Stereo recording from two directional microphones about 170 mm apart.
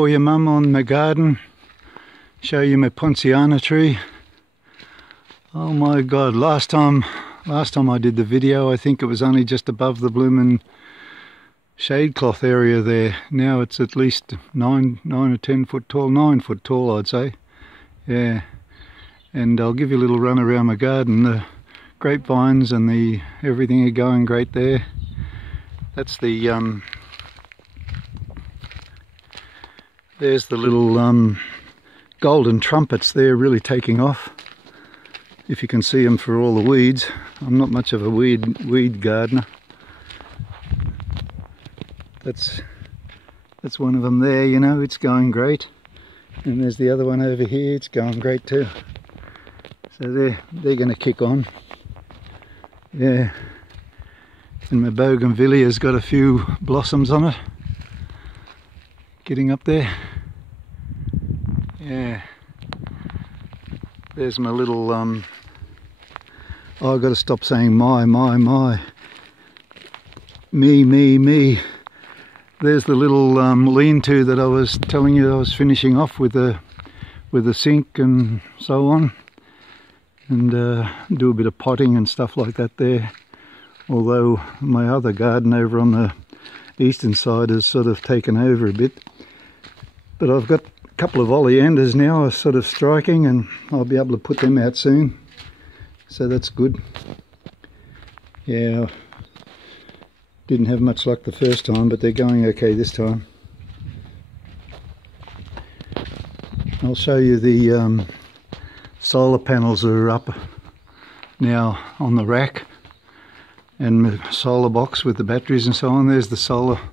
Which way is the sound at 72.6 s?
10° left (ahead or behind).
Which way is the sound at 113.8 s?
Centre (ahead or behind).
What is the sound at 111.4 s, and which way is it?
Speech, 5° left (ahead or behind).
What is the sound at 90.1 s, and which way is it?
Speech, 20° left (ahead or behind).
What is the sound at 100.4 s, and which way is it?
Speech, 30° left (ahead or behind).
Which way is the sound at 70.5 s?
25° left (ahead or behind).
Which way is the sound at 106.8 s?
20° left (ahead or behind).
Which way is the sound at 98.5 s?
25° left (ahead or behind).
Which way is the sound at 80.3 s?
10° left (ahead or behind).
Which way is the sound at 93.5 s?
20° left (ahead or behind).